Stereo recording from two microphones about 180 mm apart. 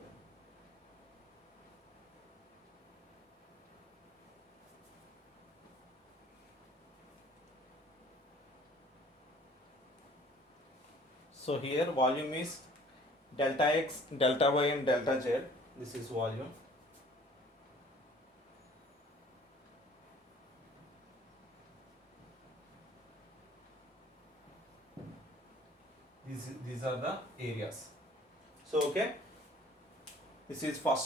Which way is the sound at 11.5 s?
35° left (ahead or behind).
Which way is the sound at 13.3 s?
25° left (ahead or behind).